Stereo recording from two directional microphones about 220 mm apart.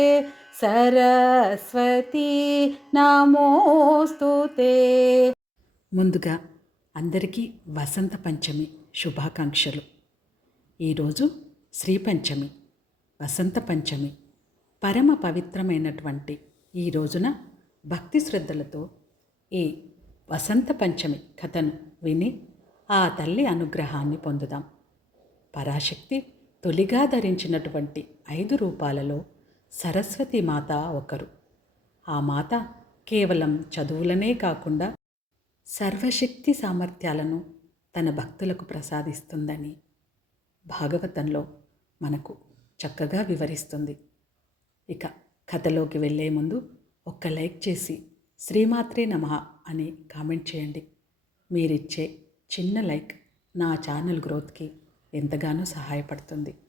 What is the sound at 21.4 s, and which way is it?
A woman's voice, 30° left (ahead or behind).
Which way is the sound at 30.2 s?
30° left (ahead or behind).